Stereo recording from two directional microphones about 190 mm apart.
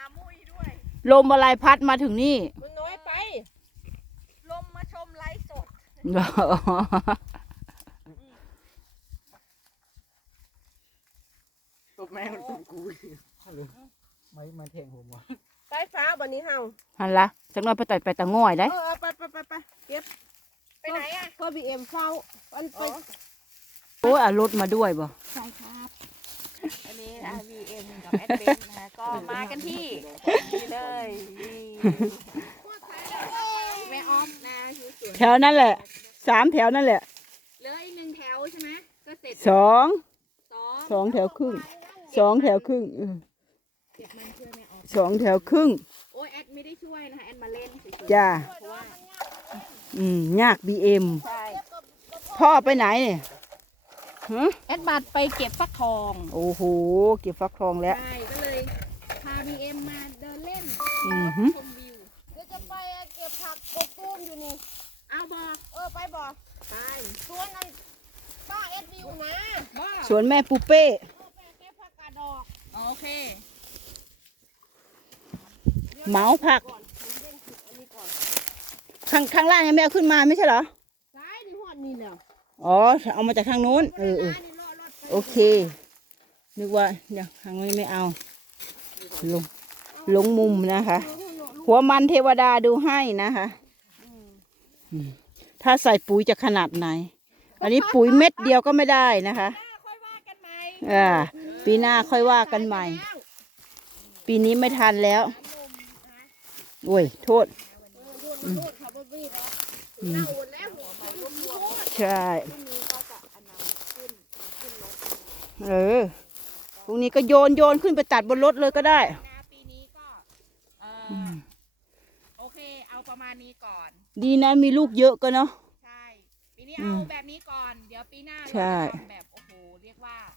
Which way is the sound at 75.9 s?
30° right (ahead or behind).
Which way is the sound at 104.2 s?
25° right (ahead or behind).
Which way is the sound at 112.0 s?
5° left (ahead or behind).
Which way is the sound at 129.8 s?
60° right (ahead or behind).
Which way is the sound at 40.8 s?
20° left (ahead or behind).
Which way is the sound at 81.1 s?
55° left (ahead or behind).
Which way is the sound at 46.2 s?
60° left (ahead or behind).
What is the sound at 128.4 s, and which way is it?
Speech, 15° right (ahead or behind).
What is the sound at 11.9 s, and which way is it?
Speech, 15° left (ahead or behind).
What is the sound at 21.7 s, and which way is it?
Speech, 20° left (ahead or behind).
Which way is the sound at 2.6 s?
30° left (ahead or behind).